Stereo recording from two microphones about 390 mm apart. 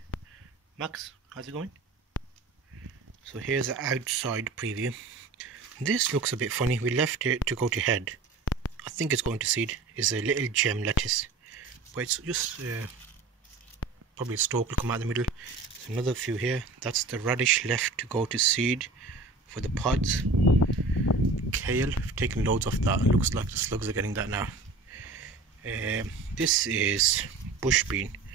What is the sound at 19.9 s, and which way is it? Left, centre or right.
Speech, right.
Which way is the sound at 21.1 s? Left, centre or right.
Left.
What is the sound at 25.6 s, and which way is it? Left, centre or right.
Speech, right.